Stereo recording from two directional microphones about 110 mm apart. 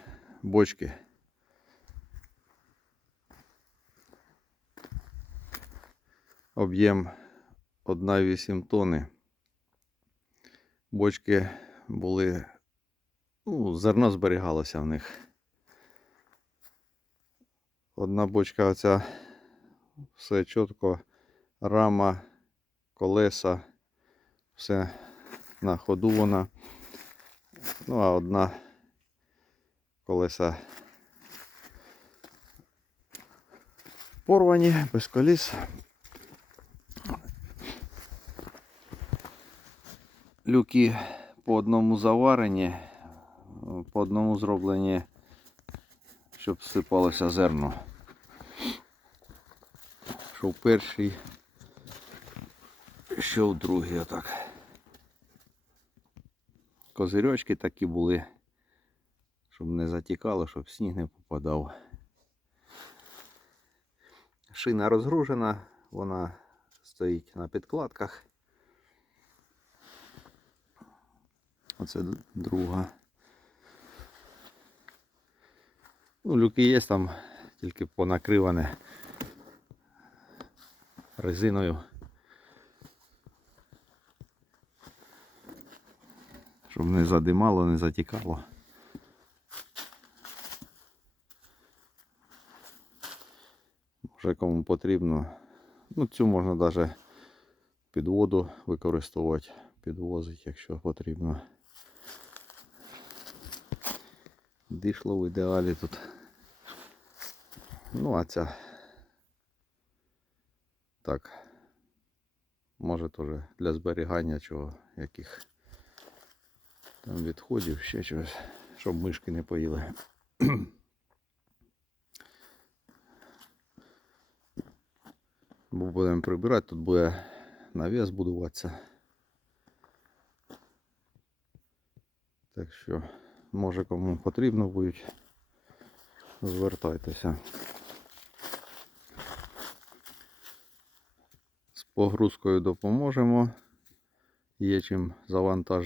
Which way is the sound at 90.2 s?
25° left (ahead or behind).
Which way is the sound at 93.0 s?
Centre (ahead or behind).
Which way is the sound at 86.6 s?
15° right (ahead or behind).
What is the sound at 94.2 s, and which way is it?
Speech, centre (ahead or behind).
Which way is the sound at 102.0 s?
10° left (ahead or behind).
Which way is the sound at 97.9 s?
5° right (ahead or behind).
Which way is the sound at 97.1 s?
5° right (ahead or behind).